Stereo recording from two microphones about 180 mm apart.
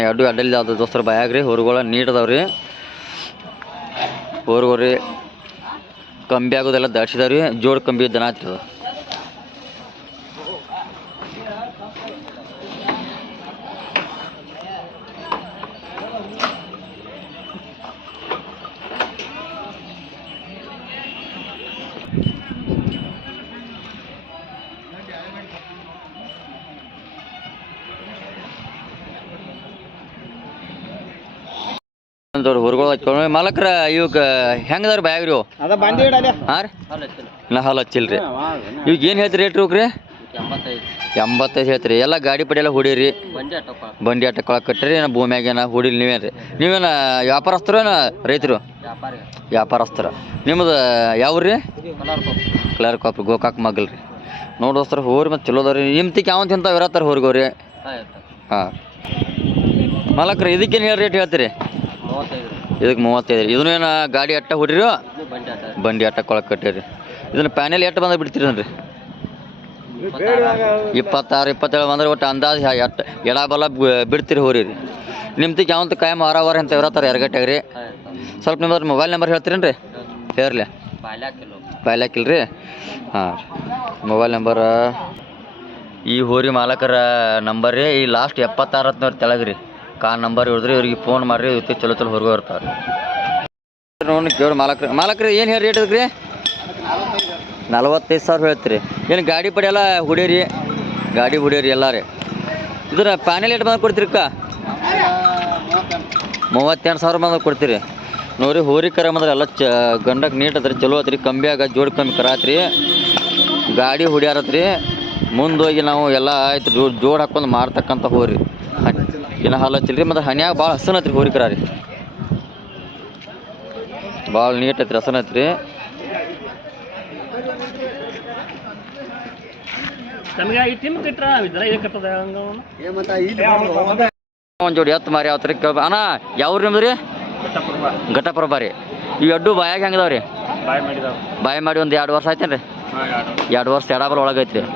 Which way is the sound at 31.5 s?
70° right (ahead or behind).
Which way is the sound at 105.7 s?
45° right (ahead or behind).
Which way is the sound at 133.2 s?
40° left (ahead or behind).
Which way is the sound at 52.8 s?
5° left (ahead or behind).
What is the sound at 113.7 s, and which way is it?
Speech, 5° right (ahead or behind).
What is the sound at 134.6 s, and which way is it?
Speech, centre (ahead or behind).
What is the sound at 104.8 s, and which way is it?
Sheep, 40° right (ahead or behind).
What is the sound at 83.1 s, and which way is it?
Speech, centre (ahead or behind).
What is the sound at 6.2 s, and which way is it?
Speech, centre (ahead or behind).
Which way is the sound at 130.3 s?
55° left (ahead or behind).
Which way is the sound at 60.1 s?
Centre (ahead or behind).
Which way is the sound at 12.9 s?
65° right (ahead or behind).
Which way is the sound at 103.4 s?
5° right (ahead or behind).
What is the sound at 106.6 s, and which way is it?
Speech, 10° right (ahead or behind).